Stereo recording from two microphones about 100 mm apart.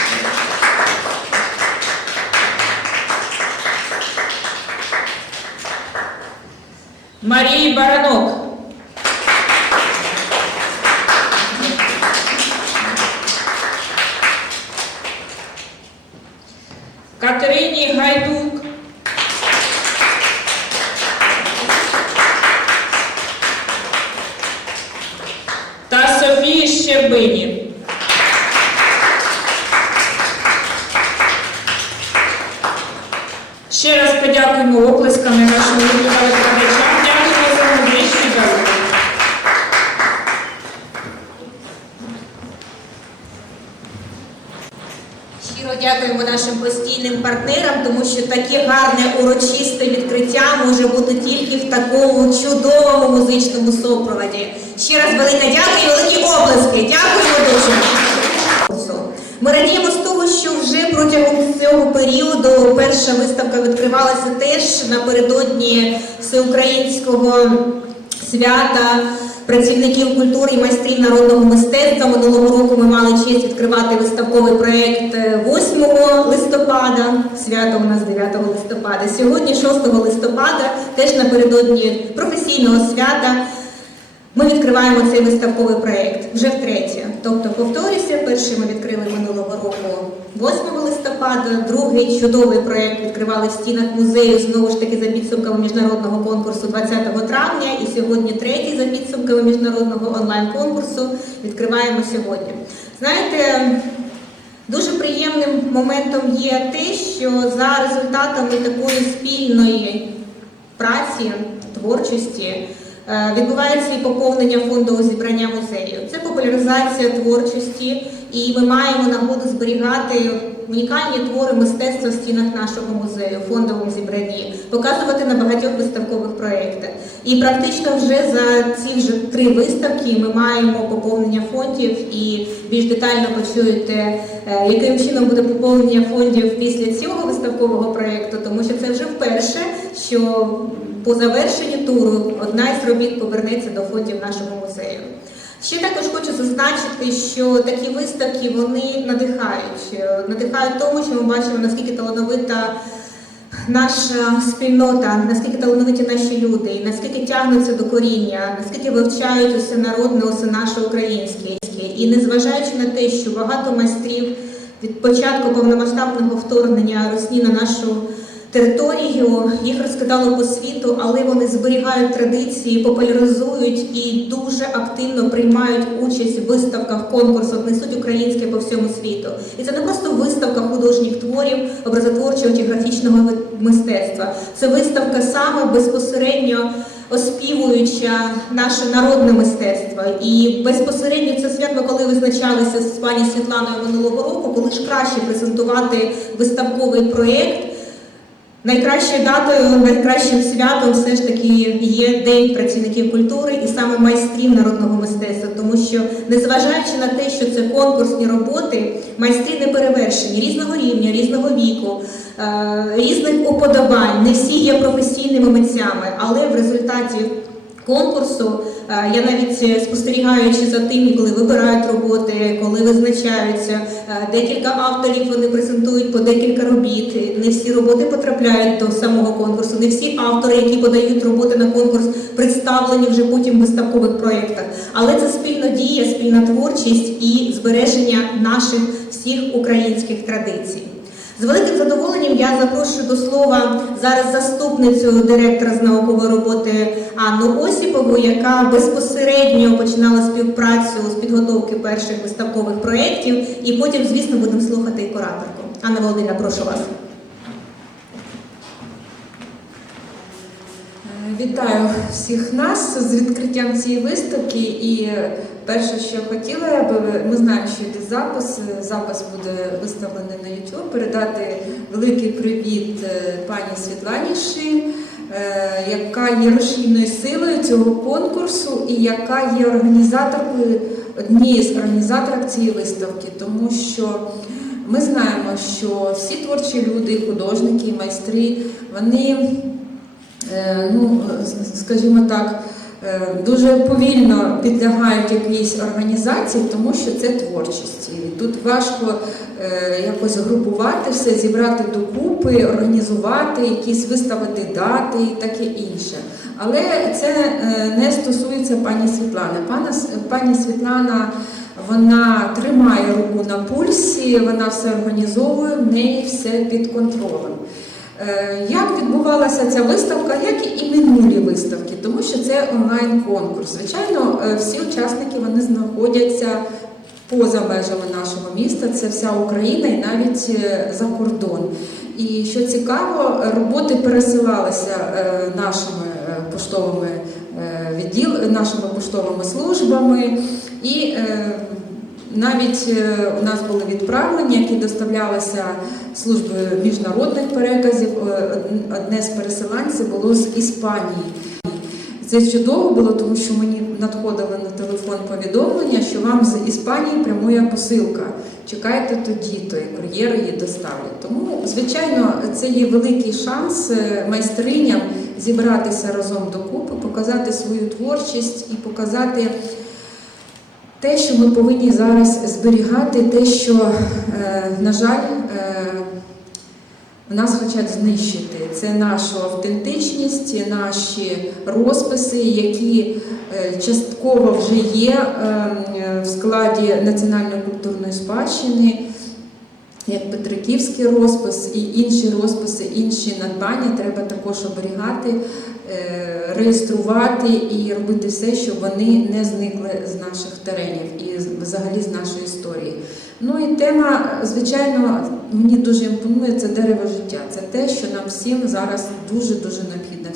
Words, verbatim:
Марії Баранок. Катерині Гайдук. Та Софії Щербині. Ще раз подякуємо оплесками нашому викладачам. Дякуємо за найближчі дороги. Щиро дякуємо нашим постійним партнерам, тому що таке гарне урочисте відкриття може бути тільки в такому чудовому музичному супроводі. Ще раз велика дяка і великі оплески. Дякуємо дуже. Ми радіємо з того, що вже протягом цього періоду перша виставка відкривалася теж напередодні всеукраїнського свята працівників культури і майстрів народного мистецтва. Минулого року ми мали честь відкривати виставковий проєкт восьмого листопада, свято у нас дев'ятого листопада. Сьогодні, шостого листопада, теж напередодні професійного свята, ми відкриваємо цей виставковий проєкт вже втретє. Тобто, повторюся, перший ми відкрили минулого року восьмого листопада, другий чудовий проєкт відкривали в стінах музею, знову ж таки за підсумками міжнародного конкурсу двадцятого травня, і сьогодні третій за підсумками міжнародного онлайн-конкурсу відкриваємо сьогодні. Знаєте, дуже приємним моментом є те, що за результатами такої спільної праці, творчості, відбувається і поповнення фондового зібрання музею. Це популяризація творчості, і ми маємо нагоду зберігати унікальні твори мистецтва в стінах нашого музею, в фондовому зібранні, показувати на багатьох виставкових проєктах. І практично вже за ці вже три виставки ми маємо поповнення фондів, і більш детально почуєте, яким чином буде поповнення фондів після цього виставкового проєкту, тому що це вже вперше, що по завершенні туру одна із робіт повернеться до фондів нашого музею. Ще також хочу зазначити, що такі виставки, вони надихають. Надихають тому, що ми бачимо, наскільки талановита наша спільнота, наскільки талановиті наші люди, наскільки тягнуться до коріння, наскільки вивчають усе народне, усе наше українське. І незважаючи на те, що багато майстрів від початку повномасштабного вторгнення Росії на нашу територію, їх розкидало по світу, але вони зберігають традиції, популяризують і дуже активно приймають участь в виставках, конкурсах, несуть українське по всьому світу. І це не просто виставка художніх творів, образотворчого чи графічного мистецтва. Це виставка саме безпосередньо оспівуюча наше народне мистецтво. І безпосередньо це свято, коли визначалися з пані Світланою минулого року, коли ж краще презентувати виставковий проєкт, найкращою датою, найкращим святом все ж таки є День працівників культури і саме майстрів народного мистецтва, тому що, незважаючи на те, що це конкурсні роботи, майстри не перевершені, різного рівня, різного віку, різних уподобань, не всі є професійними митцями, але в результаті конкурсу. Я навіть спостерігаючи за тим, коли вибирають роботи, коли визначаються декілька авторів, вони презентують по декілька робіт. Не всі роботи потрапляють до самого конкурсу, не всі автори, які подають роботи на конкурс, представлені вже потім в виставкових проєктах. Але це спільна дія, спільна творчість і збереження наших всіх українських традицій. З великим задоволенням я запрошую до слова зараз заступницю директора з наукової роботи Анну Осіпову, яка безпосередньо починала співпрацю з підготовки перших виставкових проєктів, і потім, звісно, будемо слухати і кураторку. Анна Володимирівна, прошу вас. Вітаю всіх нас з відкриттям цієї виставки. І перше, що хотіла я би, ми знаємо, що йде запис, запис буде виставлений на YouTube, передати великий привіт пані Світлані Ши, яка є рушійною силою цього конкурсу і яка є організаторкою, однією з організаторів цієї виставки, тому що ми знаємо, що всі творчі люди, художники, майстри, вони, ну, скажімо так, дуже повільно підлягають якійсь організації, тому що це творчість. І тут важко е, якось групувати все, зібрати докупи, організувати, якісь виставити дати і таке інше. Але це е, не стосується пані Світлани. Пана, пані Світлана, вона тримає руку на пульсі, вона все організовує, в неї все під контролем. Як відбувалася ця виставка, як і минулі виставки, тому що це онлайн-конкурс. Звичайно, всі учасники вони знаходяться поза межами нашого міста, це вся Україна і навіть за кордон. І що цікаво, роботи пересилалися нашими поштовими відділ, нашими поштовими службами, і навіть у нас були відправлення, які доставлялися службою міжнародних переказів. Одне з переселенців було з Іспанії. Це чудово було, тому що мені надходило на телефон повідомлення, що вам з Іспанії прямує посилка. Чекайте тоді-то, і кур'єри її доставлять. Тому, звичайно, це є великий шанс майстриням зібратися разом докупи, показати свою творчість і показати те, що ми повинні зараз зберігати, те, що, на жаль, нас хочуть знищити. Це нашу автентичність, наші розписи, які частково вже є в складі національної культурної спадщини, як Петриківський розпис і інші розписи, інші надбання треба також оберігати, реєструвати і робити все, щоб вони не зникли з наших теренів і взагалі з нашої історії. Ну і тема, звичайно, мені дуже імпонує, це дерево життя. Це те, що нам всім зараз дуже-дуже необхідно.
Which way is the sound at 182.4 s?
25° left (ahead or behind).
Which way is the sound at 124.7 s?
25° left (ahead or behind).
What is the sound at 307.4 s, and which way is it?
A woman's voice, 25° left (ahead or behind).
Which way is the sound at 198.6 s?
25° left (ahead or behind).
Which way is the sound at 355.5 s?
25° left (ahead or behind).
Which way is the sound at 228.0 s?
25° left (ahead or behind).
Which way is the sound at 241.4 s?
25° left (ahead or behind).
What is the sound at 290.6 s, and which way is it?
Speech, 25° left (ahead or behind).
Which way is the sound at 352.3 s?
25° left (ahead or behind).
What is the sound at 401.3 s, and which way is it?
A woman's voice, 25° left (ahead or behind).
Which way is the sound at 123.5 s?
25° left (ahead or behind).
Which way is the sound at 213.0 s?
25° left (ahead or behind).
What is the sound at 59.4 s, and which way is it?
A woman's voice, 25° left (ahead or behind).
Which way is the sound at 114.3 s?
25° left (ahead or behind).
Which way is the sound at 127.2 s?
25° left (ahead or behind).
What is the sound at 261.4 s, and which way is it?
A woman's voice, 25° left (ahead or behind).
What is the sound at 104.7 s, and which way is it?
A woman's voice, 25° left (ahead or behind).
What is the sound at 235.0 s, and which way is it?
A woman's voice, 25° left (ahead or behind).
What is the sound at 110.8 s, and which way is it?
A woman's voice, 25° left (ahead or behind).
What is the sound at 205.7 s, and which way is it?
A woman's voice, 25° left (ahead or behind).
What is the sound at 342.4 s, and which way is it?
A woman's voice, 25° left (ahead or behind).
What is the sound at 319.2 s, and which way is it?
A woman's voice, 25° left (ahead or behind).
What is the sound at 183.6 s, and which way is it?
A man's voice, 30° left (ahead or behind).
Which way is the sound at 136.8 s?
25° left (ahead or behind).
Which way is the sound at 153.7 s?
25° left (ahead or behind).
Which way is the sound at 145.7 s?
25° left (ahead or behind).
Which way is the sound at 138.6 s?
25° left (ahead or behind).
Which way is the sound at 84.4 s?
25° left (ahead or behind).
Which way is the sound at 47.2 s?
25° left (ahead or behind).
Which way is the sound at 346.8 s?
25° left (ahead or behind).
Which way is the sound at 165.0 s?
25° left (ahead or behind).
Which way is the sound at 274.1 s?
25° left (ahead or behind).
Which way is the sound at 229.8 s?
25° left (ahead or behind).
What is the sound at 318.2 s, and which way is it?
A woman's voice, 25° left (ahead or behind).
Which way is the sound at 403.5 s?
25° left (ahead or behind).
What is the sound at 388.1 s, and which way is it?
A woman's voice, 25° left (ahead or behind).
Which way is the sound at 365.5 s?
25° left (ahead or behind).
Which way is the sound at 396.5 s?
25° left (ahead or behind).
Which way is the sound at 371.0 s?
25° left (ahead or behind).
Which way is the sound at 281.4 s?
25° left (ahead or behind).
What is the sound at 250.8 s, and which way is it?
A man's voice, 25° left (ahead or behind).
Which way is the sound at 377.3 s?
25° left (ahead or behind).